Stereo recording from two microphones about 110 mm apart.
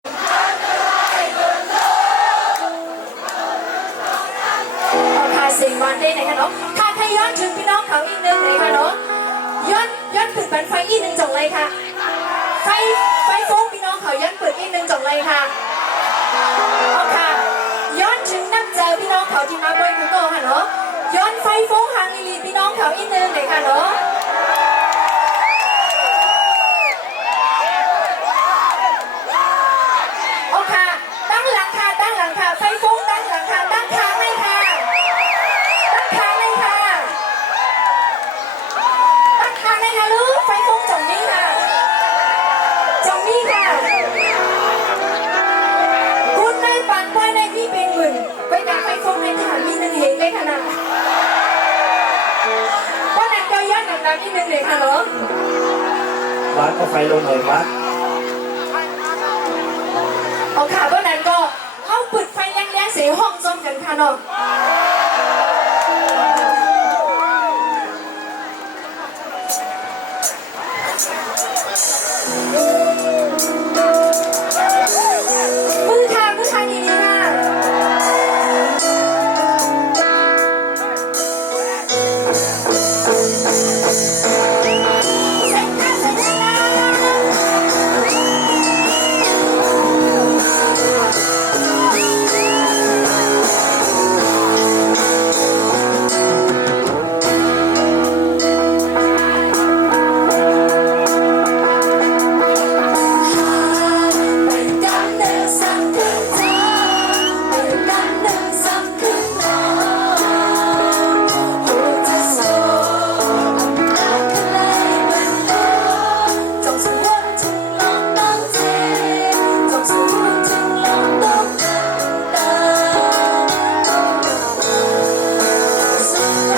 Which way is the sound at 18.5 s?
20° right (ahead or behind).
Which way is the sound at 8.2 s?
30° right (ahead or behind).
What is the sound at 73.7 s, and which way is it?
Music, 15° right (ahead or behind).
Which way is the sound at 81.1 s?
20° right (ahead or behind).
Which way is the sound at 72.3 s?
20° right (ahead or behind).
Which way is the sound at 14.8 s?
20° right (ahead or behind).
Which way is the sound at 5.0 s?
25° right (ahead or behind).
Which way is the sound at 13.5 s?
20° right (ahead or behind).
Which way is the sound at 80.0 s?
30° right (ahead or behind).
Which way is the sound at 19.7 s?
35° right (ahead or behind).